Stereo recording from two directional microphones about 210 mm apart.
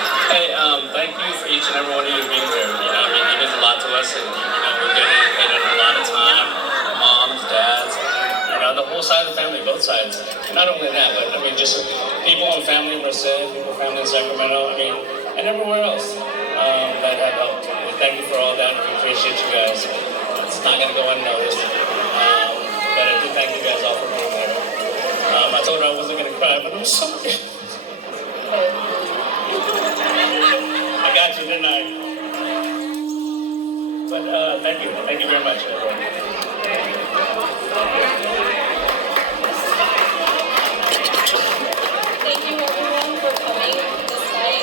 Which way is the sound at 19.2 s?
30° right (ahead or behind).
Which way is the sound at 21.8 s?
30° right (ahead or behind).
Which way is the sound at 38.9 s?
30° right (ahead or behind).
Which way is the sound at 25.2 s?
30° right (ahead or behind).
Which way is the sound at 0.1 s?
Centre (ahead or behind).